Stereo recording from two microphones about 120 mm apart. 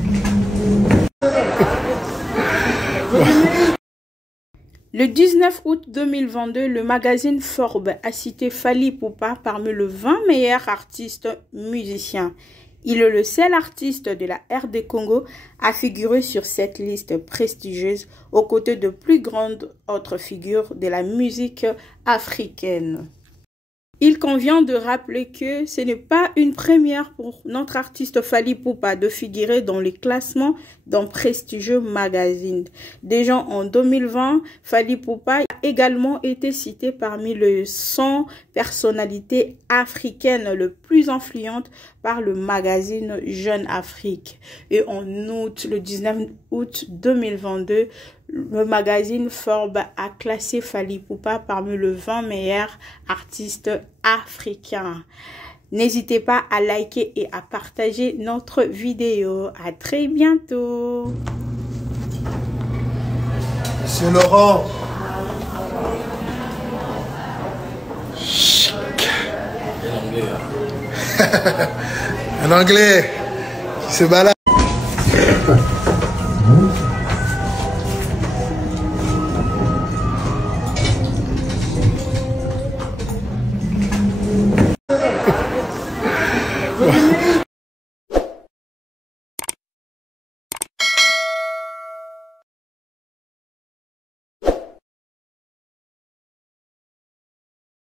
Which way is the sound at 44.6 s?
5° right (ahead or behind).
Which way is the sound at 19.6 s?
10° left (ahead or behind).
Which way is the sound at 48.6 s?
10° left (ahead or behind).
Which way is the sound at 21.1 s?
5° left (ahead or behind).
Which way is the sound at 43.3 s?
5° left (ahead or behind).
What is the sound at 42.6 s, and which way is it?
Speech, 20° left (ahead or behind).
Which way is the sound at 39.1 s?
15° left (ahead or behind).